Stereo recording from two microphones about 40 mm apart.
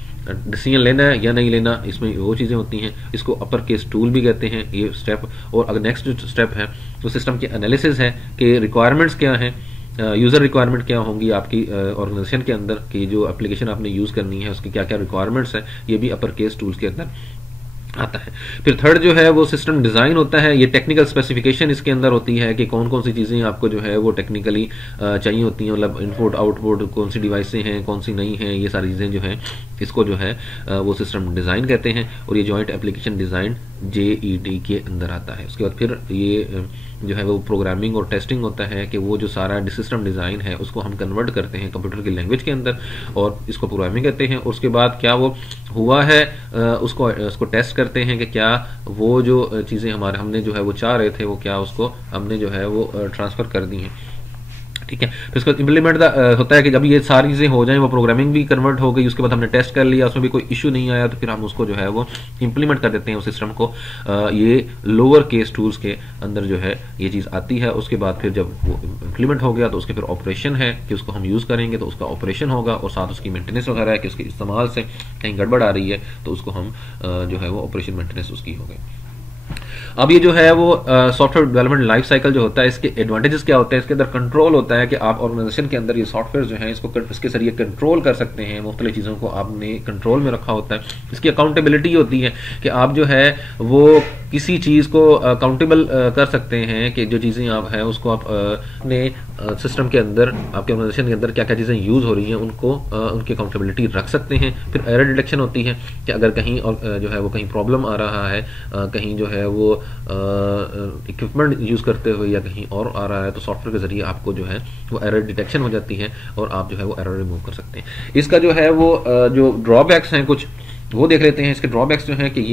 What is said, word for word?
Decision लेना है या नहीं लेना, इसमें वो चीज़ें होती हैं। इसको अपर केस टूल भी कहते हैं ये स्टेप। और अगर नेक्स्ट जो स्टेप है वो सिस्टम के एनालिसिस है कि रिक्वायरमेंट्स क्या हैं, यूज़र रिक्वायरमेंट क्या होंगी आपकी ऑर्गेनाइजेशन के अंदर की जो एप्लीकेशन आपने यूज़ करनी है उसकी क्या क्या रिक्वायरमेंट्स है, ये भी अपर केस टूल्स के अंदर आता है। फिर थर्ड जो है वो सिस्टम डिज़ाइन होता है। ये टेक्निकल स्पेसिफिकेशन इसके अंदर होती है कि कौन कौन सी चीज़ें आपको जो है वो टेक्निकली चाहिए होती हैं, मतलब इनपुट आउटपुट कौन सी डिवाइसें हैं कौन सी नहीं हैं, ये सारी चीज़ें जो हैं इसको जो है वो सिस्टम डिज़ाइन कहते हैं। और ये जॉइंट एप्लीकेशन डिज़ाइन जे ई डी के अंदर आता है। उसके बाद फिर ये जो है वो प्रोग्रामिंग और टेस्टिंग होता है कि वो जो सारा सिस्टम डिज़ाइन है उसको हम कन्वर्ट करते हैं कंप्यूटर की लैंग्वेज के अंदर और इसको प्रोग्रामिंग कहते हैं। और उसके बाद क्या वो हुआ है उसको उसको टेस्ट करते हैं कि क्या वो जो चीज़ें हमारे हमने जो है वो चाह रहे थे वो क्या उसको हमने जो है वो ट्रांसफ़र कर दी हैं, ठीक है। फिर उसका इम्प्लीमेंट होता है कि जब ये सारी चीज़ें हो जाएं, वो प्रोग्रामिंग भी कन्वर्ट हो गई, उसके बाद हमने टेस्ट कर लिया, उसमें भी कोई इशू नहीं आया, तो फिर हम उसको जो है वो इम्प्लीमेंट कर देते हैं उस सिस्टम को। आ, ये लोअर केस टूल्स के अंदर जो है ये चीज़ आती है। उसके बाद फिर जब वो इम्प्लीमेंट हो गया तो उसके फिर ऑपरेशन है कि उसको हम यूज़ करेंगे तो उसका ऑपरेशन होगा और साथ उसकी मेंटेनेंस वगैरह है कि उसके इस्तेमाल से कहीं गड़बड़ आ रही है तो उसको हम जो है वो ऑपरेशन मेंटेनेंस उसकी हो गई। अब ये जो है वो सॉफ्टवेयर डेवलपमेंट लाइफ साइकिल जो होता है इसके एडवांटेजेस क्या होते हैं, इसके अंदर कंट्रोल होता है कि आप ऑर्गेनाइजेशन के अंदर ये सॉफ्टवेयर जो है इसको इसके जरिए कंट्रोल कर सकते हैं, मुख्तलिफ चीज़ों को आपने कंट्रोल में रखा होता है। इसकी अकाउंटेबिलिटी होती है कि आप जो है वो किसी चीज़ को अकाउंटेबल कर सकते हैं कि जो चीज़ें आप हैं उसको आप अपने सिस्टम के अंदर आपके ऑर्गेनाइजेशन के अंदर क्या क्या चीज़ें यूज़ हो रही हैं उनको उनकी अकाउंटेबिलिटी रख सकते हैं। फिर एरर डिटेक्शन होती है कि अगर कहीं और जो है वो कहीं प्रॉब्लम आ रहा है, कहीं जो है वो इक्विपमेंट यूज़ करते हुए या कहीं और आ रहा है तो सॉफ्टवेयर के जरिए आपको जो है वो एरर डिटेक्शन हो जाती है और आप जो है वो एरर रिमूव कर सकते हैं। इसका जो है वो जो ड्रॉबैक्स हैं कुछ वो देख लेते हैं। इसके ड्रॉबैक्स जो हैं कि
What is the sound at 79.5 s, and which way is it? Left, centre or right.
Speech, centre.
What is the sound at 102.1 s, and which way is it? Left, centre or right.
Speech, centre.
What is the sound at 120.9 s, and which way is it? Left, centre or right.
Speech, centre.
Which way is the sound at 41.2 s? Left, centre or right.
Left.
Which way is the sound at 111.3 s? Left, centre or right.
Centre.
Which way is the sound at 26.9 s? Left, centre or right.
Centre.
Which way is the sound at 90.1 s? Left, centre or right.
Centre.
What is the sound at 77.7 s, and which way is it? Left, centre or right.
Speech, left.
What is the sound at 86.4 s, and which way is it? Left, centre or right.
A man's voice, left.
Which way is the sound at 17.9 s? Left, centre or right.
Centre.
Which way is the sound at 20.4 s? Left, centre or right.
Centre.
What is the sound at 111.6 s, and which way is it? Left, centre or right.
Speech, left.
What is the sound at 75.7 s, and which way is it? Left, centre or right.
Speech, left.